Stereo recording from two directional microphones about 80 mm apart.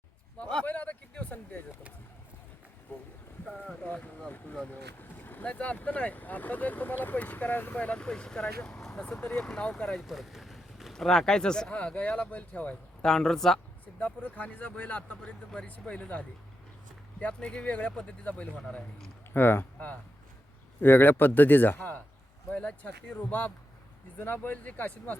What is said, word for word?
बाबा बैल आता किती दिवसांनी द्यायचं नाही चालतं नाही. आता जर तुम्हाला पैसे करायचं बैलात पैसे करायचं नसेल तरी एक नाव करायचं परत राखायचं. हा गयाला बैल ठेवायचा तांडूरचा सिद्धापूर खाणीचा बैल आतापर्यंत बरीचशी बैल झाली त्यात नाही की वेगळ्या पद्धतीचा बैल होणार आहे. हा वेगळ्या पद्धतीचा. हा बैला छाती रुबाब जुना बैल जे काशीद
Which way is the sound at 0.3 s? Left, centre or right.
Centre.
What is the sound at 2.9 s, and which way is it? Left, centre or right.
Speech, left.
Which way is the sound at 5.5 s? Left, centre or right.
Centre.